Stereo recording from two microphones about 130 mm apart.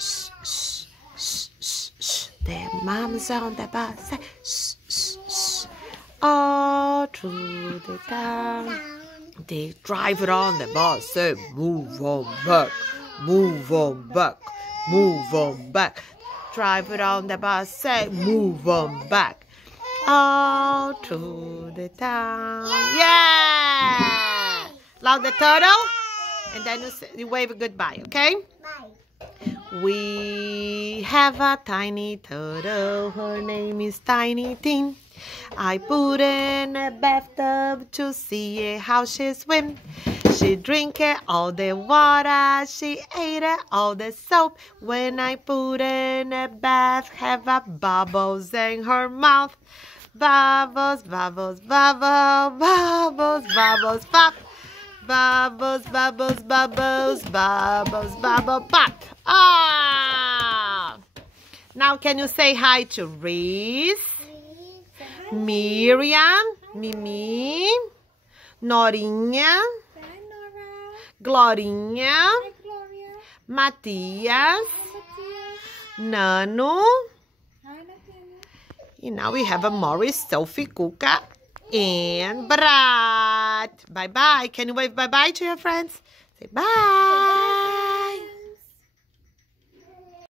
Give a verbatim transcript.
shh, shh, shh, shh, shh. Their mom's on the bus. Say shh, shh, shh. All through the town. They drive it on the bus. Say move on back, move on back, move on back. Drive it on the bus. Say move on back. All through the town. Yeah! Like the turtle. And then you, say, you wave a goodbye, okay? Bye. We have a tiny turtle. Her name is Tiny Tim. I put in a bathtub to see how she swim. She drink all the water, she ate all the soap. When I put in a bath, have a bubbles in her mouth. Bubbles, bubbles, bubbles, bubbles, bubbles, pop. Bubbles, bubbles, bubbles, bubbles, bubble, pop. Ah! Now can you say hi to Reese? Miriam, Mimi, Norinha, Hi, Nora. Glorinha, Hi, Gloria. Matias, Hi, Nano. Hi, and now we have a Morris, Sophie, Kuka, and Brat. Bye-bye. Can you wave bye-bye to your friends? Say bye.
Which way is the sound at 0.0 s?
Centre (ahead or behind).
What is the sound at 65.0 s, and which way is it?
A woman's voice, 5° right (ahead or behind).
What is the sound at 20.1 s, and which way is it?
Mantra, centre (ahead or behind).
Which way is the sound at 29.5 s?
5° left (ahead or behind).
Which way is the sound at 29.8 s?
5° left (ahead or behind).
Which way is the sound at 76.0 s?
5° right (ahead or behind).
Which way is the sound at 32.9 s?
15° right (ahead or behind).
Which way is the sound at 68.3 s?
10° right (ahead or behind).